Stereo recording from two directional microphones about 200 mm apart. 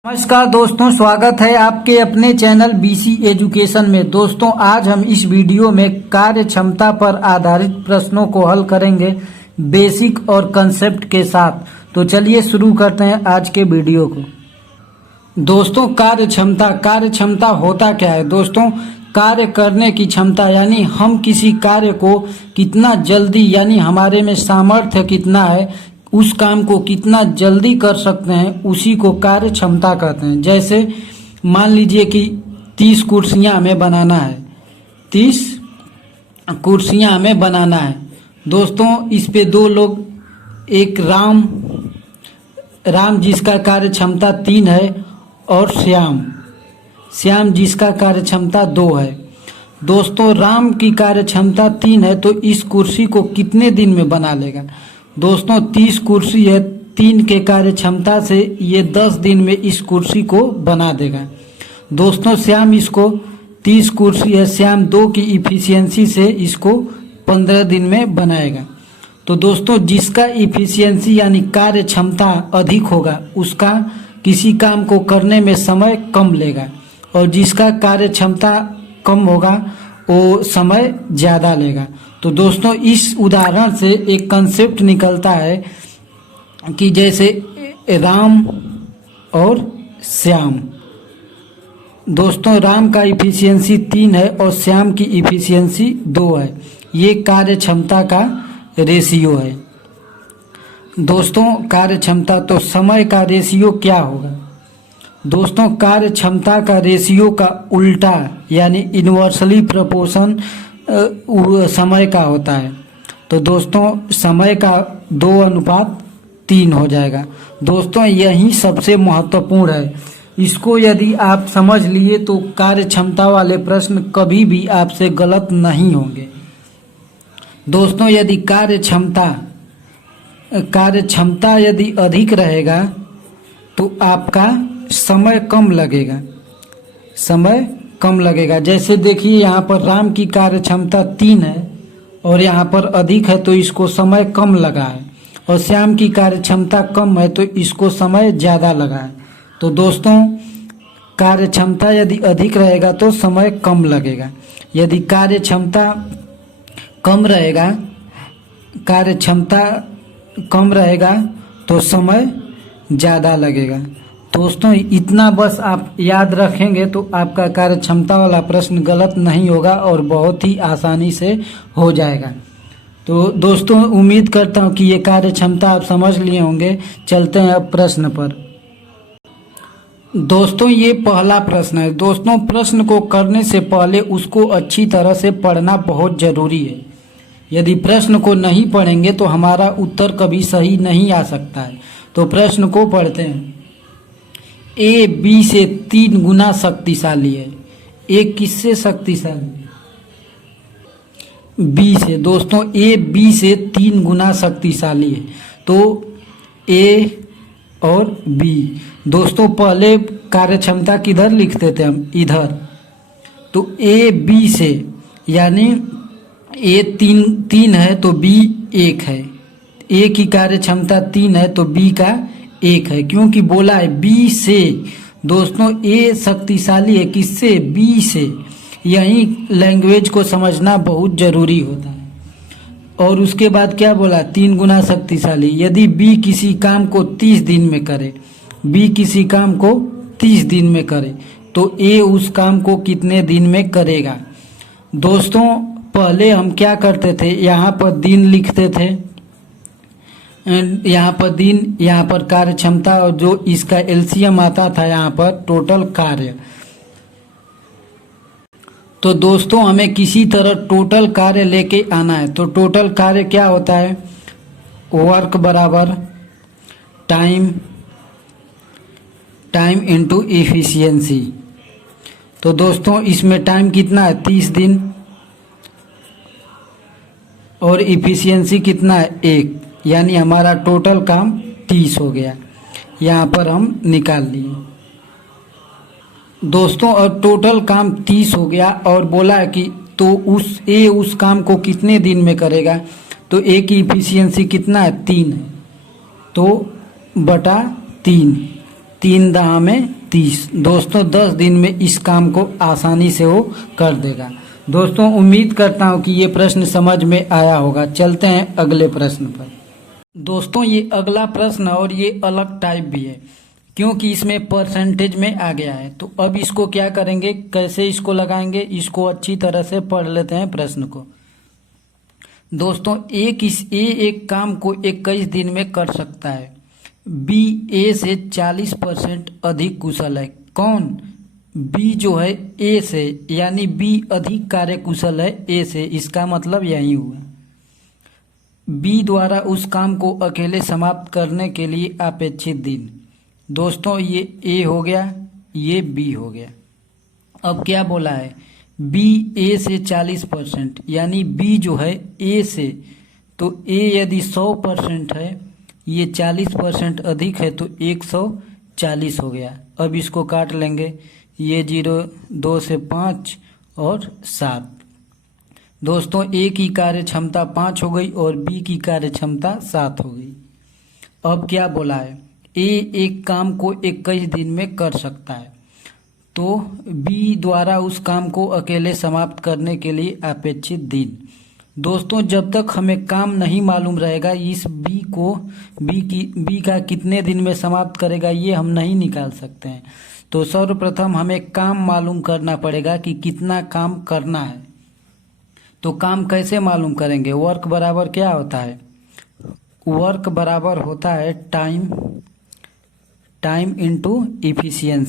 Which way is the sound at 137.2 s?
45° left (ahead or behind).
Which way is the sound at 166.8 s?
10° left (ahead or behind).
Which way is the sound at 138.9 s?
20° left (ahead or behind).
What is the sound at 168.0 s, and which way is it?
Speech, 35° left (ahead or behind).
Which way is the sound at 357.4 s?
40° left (ahead or behind).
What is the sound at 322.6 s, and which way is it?
A man's voice, 40° left (ahead or behind).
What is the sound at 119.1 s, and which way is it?
Speech, 45° left (ahead or behind).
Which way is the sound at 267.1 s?
40° left (ahead or behind).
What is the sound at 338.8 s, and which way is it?
Speech, 40° left (ahead or behind).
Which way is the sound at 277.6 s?
35° left (ahead or behind).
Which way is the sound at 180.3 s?
35° left (ahead or behind).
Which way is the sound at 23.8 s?
30° left (ahead or behind).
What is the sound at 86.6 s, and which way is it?
A woman's voice, 40° left (ahead or behind).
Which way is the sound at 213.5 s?
40° left (ahead or behind).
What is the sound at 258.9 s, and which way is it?
Speech, 30° left (ahead or behind).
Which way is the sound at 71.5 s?
40° left (ahead or behind).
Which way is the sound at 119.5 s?
15° left (ahead or behind).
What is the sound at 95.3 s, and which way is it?
Speech, 40° left (ahead or behind).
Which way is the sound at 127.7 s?
40° left (ahead or behind).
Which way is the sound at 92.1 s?
40° left (ahead or behind).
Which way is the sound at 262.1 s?
35° left (ahead or behind).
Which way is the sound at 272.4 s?
45° left (ahead or behind).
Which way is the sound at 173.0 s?
35° left (ahead or behind).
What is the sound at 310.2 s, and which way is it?
A man's voice, 40° left (ahead or behind).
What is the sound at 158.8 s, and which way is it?
Speech, 40° left (ahead or behind).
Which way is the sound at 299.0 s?
40° left (ahead or behind).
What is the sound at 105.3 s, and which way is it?
Speech, 40° left (ahead or behind).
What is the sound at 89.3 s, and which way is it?
Speech, 40° left (ahead or behind).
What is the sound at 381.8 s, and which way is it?
Speech, 40° left (ahead or behind).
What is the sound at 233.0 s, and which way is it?
A man's voice, 40° left (ahead or behind).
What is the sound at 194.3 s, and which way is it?
Speech, 40° left (ahead or behind).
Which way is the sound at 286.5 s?
35° left (ahead or behind).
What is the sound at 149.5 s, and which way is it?
A woman's voice, 30° left (ahead or behind).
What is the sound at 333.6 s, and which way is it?
Speech, 40° left (ahead or behind).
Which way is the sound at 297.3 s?
35° left (ahead or behind).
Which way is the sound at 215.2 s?
40° left (ahead or behind).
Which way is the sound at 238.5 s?
40° left (ahead or behind).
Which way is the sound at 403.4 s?
40° left (ahead or behind).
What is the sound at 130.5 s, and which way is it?
A man's voice, 40° left (ahead or behind).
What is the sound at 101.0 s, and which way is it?
Speech, 40° left (ahead or behind).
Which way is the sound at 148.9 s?
15° left (ahead or behind).